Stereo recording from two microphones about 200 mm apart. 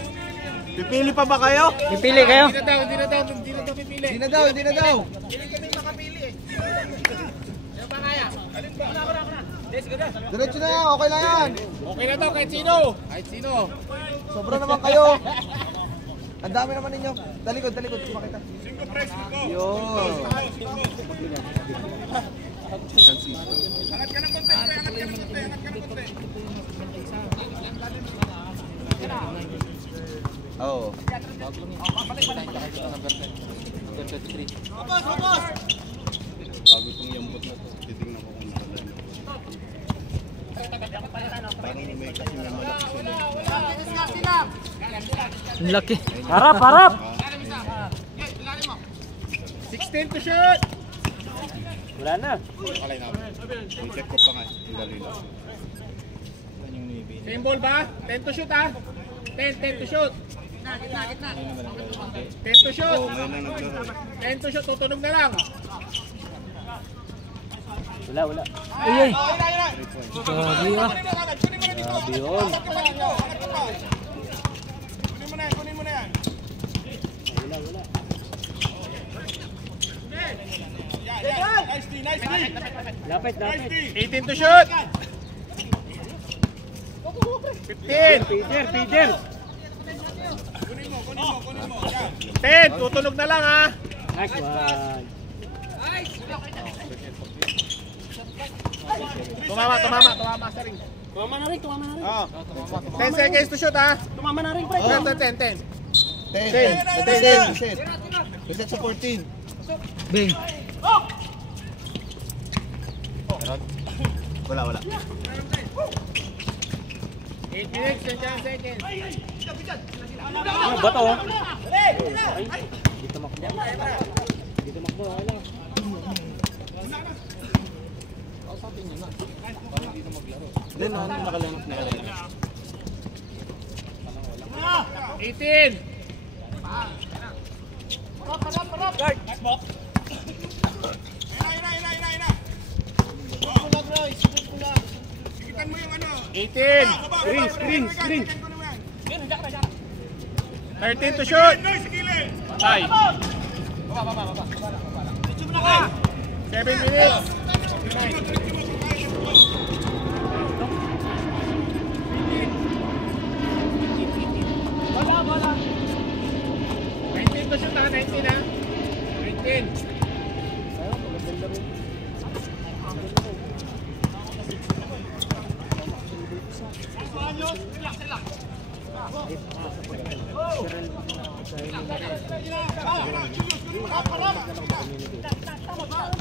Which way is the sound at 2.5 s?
55° right (ahead or behind).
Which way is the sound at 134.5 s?
25° right (ahead or behind).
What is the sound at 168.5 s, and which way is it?
Vehicle, 45° left (ahead or behind).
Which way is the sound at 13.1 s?
50° right (ahead or behind).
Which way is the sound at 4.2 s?
60° right (ahead or behind).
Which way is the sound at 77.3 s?
25° left (ahead or behind).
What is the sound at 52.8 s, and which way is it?
Speech, 40° right (ahead or behind).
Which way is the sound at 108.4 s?
35° left (ahead or behind).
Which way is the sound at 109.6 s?
50° left (ahead or behind).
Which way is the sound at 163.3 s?
10° left (ahead or behind).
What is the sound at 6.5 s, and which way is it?
Chop, 50° right (ahead or behind).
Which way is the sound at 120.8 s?
5° left (ahead or behind).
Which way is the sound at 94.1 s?
50° left (ahead or behind).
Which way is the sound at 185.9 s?
25° left (ahead or behind).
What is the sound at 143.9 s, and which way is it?
Basketball bounce, 45° left (ahead or behind).